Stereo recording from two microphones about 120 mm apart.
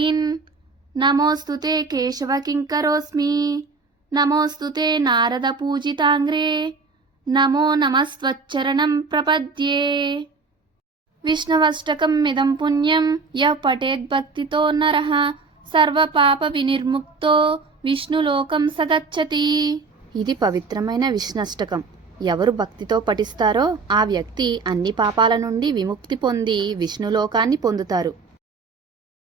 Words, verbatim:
నమోస్తుతే కేశవ కింకరోస్మి నమోస్తుతే నారద పూజితాంగ్రే నమో నమస్త్వచ్చరణం ప్రపద్యే. విష్ణవష్టకం ఇదం పుణ్యం యః పఠేద్భక్తితో నరః సర్వపాప వినిర్ముక్తో విష్ణులోకం సగచ్చతి. ఇది పవిత్రమైన విష్ణష్టకం. ఎవరు భక్తితో పఠిస్తారో ఆ వ్యక్తి అన్ని పాపాల నుండి విముక్తి పొంది విష్ణులోకాన్ని పొందుతారు.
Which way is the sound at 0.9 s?
40° right (ahead or behind).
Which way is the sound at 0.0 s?
40° right (ahead or behind).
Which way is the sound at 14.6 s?
45° right (ahead or behind).